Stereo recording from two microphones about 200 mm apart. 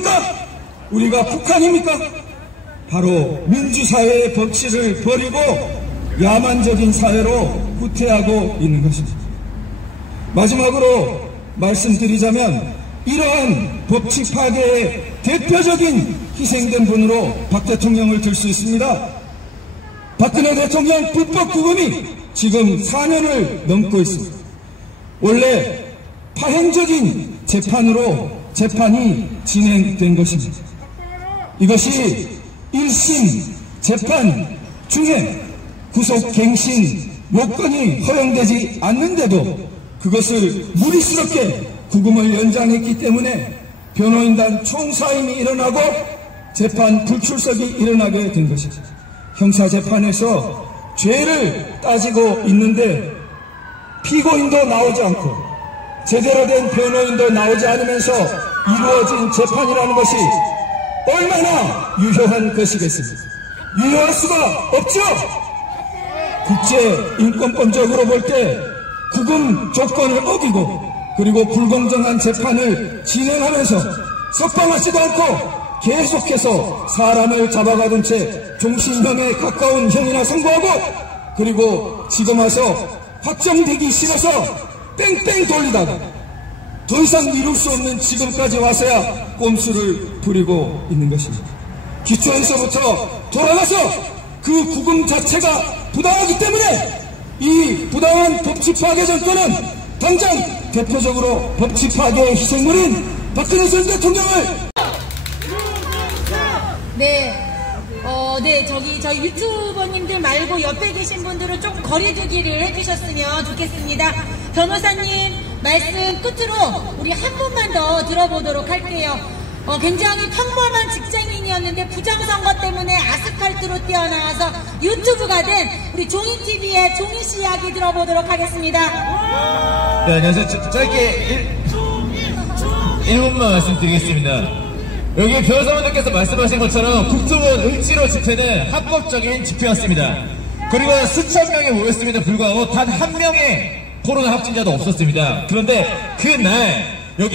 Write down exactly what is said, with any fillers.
우리가 북한입니까? 바로 민주사회의 법치를 버리고 야만적인 사회로 후퇴하고 있는 것입니다. 마지막으로 말씀드리자면 이러한 법치 파괴의 대표적인 희생된 분으로 박 대통령을 들 수 있습니다. 박근혜 대통령 불법 구금이 지금 사 년을 넘고 있습니다. 원래 파행적인 재판으로 재판이 진행된 것입니다. 이것이 일 심 재판 중에 구속갱신 요건이 허용되지 않는데도 그것을 무리스럽게 구금을 연장했기 때문에 변호인단 총사임이 일어나고 재판 불출석이 일어나게 된 것입니다. 형사재판에서 죄를 따지고 있는데 피고인도 나오지 않고 제대로 된 변호인도 나오지 않으면서 이루어진 재판이라는 것이 얼마나 유효한 것이겠습니까? 유효할 수가 없죠. 국제인권법적으로 볼 때 구금 조건을 어기고 그리고 불공정한 재판을 진행하면서 석방하지도 않고 계속해서 사람을 잡아가던 채 종신형에 가까운 형이나 선고하고 그리고 지금 와서 확정되기 싫어서 뺑뺑 돌리다가 더 이상 미룰 수 없는 지금까지 와서야 꼼수를 부리고 있는 것입니다. 기초에서부터 돌아가서 그 구금 자체가 부당하기 때문에 이 부당한 법치 파괴 정권은 당장 대표적으로 법치 파괴의 희생물인 박근혜 전 대통령을 네, 어, 네, 저기 저희 유튜버님들 말고 옆에 계신 분들은 좀 거리두기를 해주셨으면 좋겠습니다. 변호사님 말씀 끝으로 우리 한 번만 더 들어보도록 할게요. 어, 굉장히 평범한 직장인이었는데 부정선거 때문에 아스팔트로 뛰어나와서 유튜브가 된 우리 종이티비의 종이씨 이야기 들어보도록 하겠습니다. 네, 안녕하세요. 저, 짧게 일 분만 말씀드리겠습니다. 여기 변호사분들께서 말씀하신 것처럼 국토원 을지로 집회는 합법적인 집회였습니다. 그리고 수천 명이 모였음에도 불구하고 단 한 명의 코로나 확진자도 없었습니다. 그런데 그날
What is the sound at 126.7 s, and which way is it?
A man's voice, 20° right (ahead or behind).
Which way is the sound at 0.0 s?
35° right (ahead or behind).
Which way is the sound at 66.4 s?
30° right (ahead or behind).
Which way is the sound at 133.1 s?
20° right (ahead or behind).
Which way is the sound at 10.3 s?
30° right (ahead or behind).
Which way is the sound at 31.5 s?
30° right (ahead or behind).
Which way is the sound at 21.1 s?
30° right (ahead or behind).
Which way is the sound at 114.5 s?
15° right (ahead or behind).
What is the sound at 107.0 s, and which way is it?
A man's voice, 20° right (ahead or behind).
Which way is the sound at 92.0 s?
25° right (ahead or behind).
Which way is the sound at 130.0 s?
20° right (ahead or behind).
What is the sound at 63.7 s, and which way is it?
Speech, 30° right (ahead or behind).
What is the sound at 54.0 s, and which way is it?
A man's voice, 30° right (ahead or behind).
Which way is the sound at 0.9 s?
35° right (ahead or behind).